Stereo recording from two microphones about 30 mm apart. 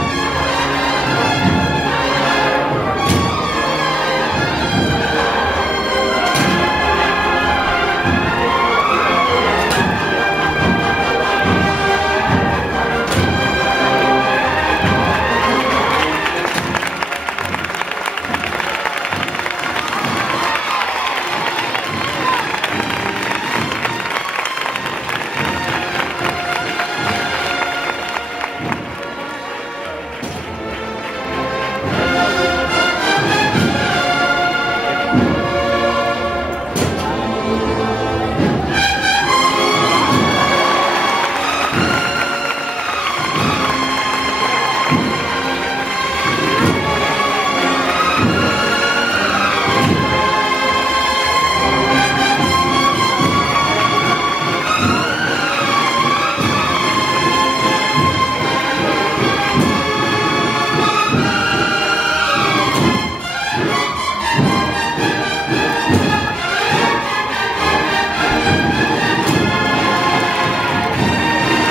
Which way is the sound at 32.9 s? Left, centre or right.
Centre.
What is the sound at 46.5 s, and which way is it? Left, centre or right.
Music, centre.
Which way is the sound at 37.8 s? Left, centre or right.
Centre.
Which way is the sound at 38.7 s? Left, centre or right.
Left.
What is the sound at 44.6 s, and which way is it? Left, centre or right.
Music, left.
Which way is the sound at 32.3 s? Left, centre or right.
Centre.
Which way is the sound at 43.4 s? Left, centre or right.
Centre.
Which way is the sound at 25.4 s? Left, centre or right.
Left.